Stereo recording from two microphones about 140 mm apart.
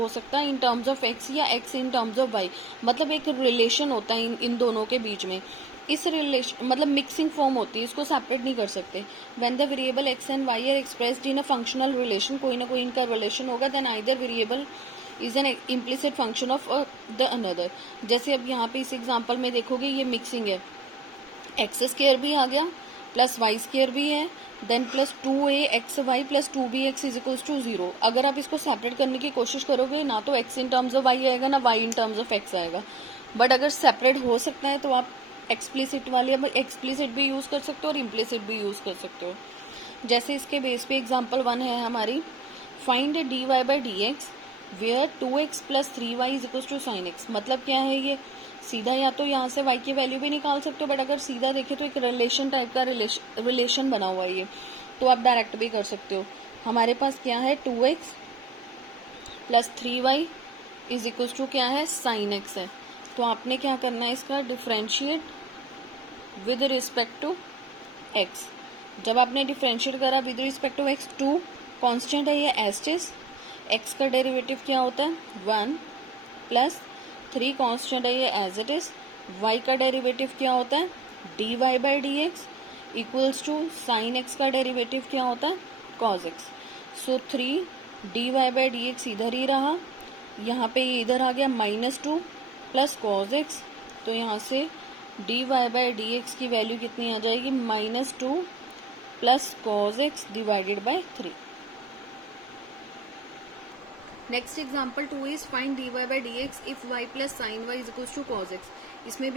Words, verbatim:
हो सकता है इन टर्म्स ऑफ एक्स या x in terms of Y, मतलब एक रिलेशन होता है इन इन दोनों के बीच में। इस रिलेशन मतलब मिक्सिंग फॉर्म होती है, इसको सेपरेट नहीं कर सकते। When the variable x and Y are expressed in a functional relation, कोई ना कोई इनका रिलेशन होगा, then either variable is an implicit function of the another. जैसे अब यहाँ पे इस एग्जाम्पल में देखोगे ये मिक्सिंग है, एक्स स्क्वायर भी आ गया प्लस वाई स्क्वायर भी है, then plus two A x Y plus to be x is equals to zero. अगर आप इसको सेपरेट करने की कोशिश करोगे ना तो x in terms of Y आएगा ना Y in terms of x आएगा। बट अगर सेपरेट हो सकता है तो आप एक्सप्लिसिट वाले एक्सप्लिसिट भी यूज कर सकते हो और इम्प्लिसिट भी यूज कर सकते हो। जैसे इसके बेस पे एग्जांपल वन है हमारी, find D Y by D x where to x plus three Y is equals to sine x. मतलब क्या है ये, सीधा या तो यहाँ से y की वैल्यू भी निकाल सकते हो, बट अगर सीधा देखें तो एक रिलेशन टाइप का रिलेशन रिलेशन बना हुआ है ये, तो आप डायरेक्ट भी कर सकते हो। हमारे पास क्या है, to x plus three Y is equals to क्या है, साइन एक्स है। तो आपने क्या करना है, इसका differentiate with respect to x. जब आपने डिफ्रेंशिएट करा with respect to x, to constant है ये एस टिस, एक्स का डेरिवेटिव क्या होता है वन, प्लस थ्री कॉन्स्टेंट है ये एज इट इज, वाई का डेरिवेटिव क्या होता है D Y by D x equals to sine x का डेरिवेटिव क्या होता है cos x. So three D Y by D x इधर ही रहा, यहाँ पे ये इधर आ गया minus two plus cos x, तो यहाँ से D Y by D x की वैल्यू कितनी आ जाएगी, minus two plus cos x divided by three. Next example two is find D Y by D x if Y plus sign Y is equals to cos x. इसमें भी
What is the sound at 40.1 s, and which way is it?
Speech, 65° right (ahead or behind).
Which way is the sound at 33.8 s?
50° right (ahead or behind).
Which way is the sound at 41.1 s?
45° right (ahead or behind).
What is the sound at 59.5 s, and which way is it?
A woman's voice, 50° right (ahead or behind).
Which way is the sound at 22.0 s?
55° right (ahead or behind).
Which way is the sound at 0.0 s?
45° right (ahead or behind).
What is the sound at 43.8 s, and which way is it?
A woman's voice, 45° right (ahead or behind).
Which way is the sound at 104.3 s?
65° right (ahead or behind).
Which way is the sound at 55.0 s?
65° right (ahead or behind).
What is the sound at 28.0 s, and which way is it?
A woman's voice, 55° right (ahead or behind).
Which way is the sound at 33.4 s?
35° right (ahead or behind).